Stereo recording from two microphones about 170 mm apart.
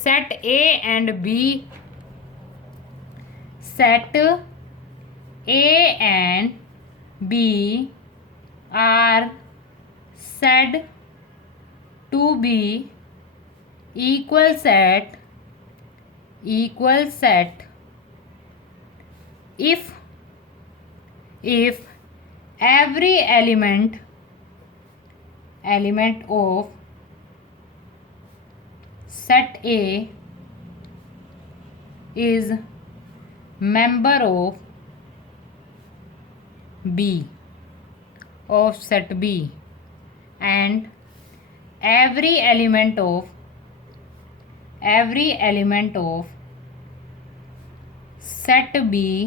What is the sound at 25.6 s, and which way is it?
A woman's voice, 55° left (ahead or behind).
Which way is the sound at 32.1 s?
60° left (ahead or behind).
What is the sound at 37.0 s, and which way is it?
A woman's voice, 55° left (ahead or behind).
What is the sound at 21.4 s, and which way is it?
A woman's voice, 60° left (ahead or behind).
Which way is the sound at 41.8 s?
60° left (ahead or behind).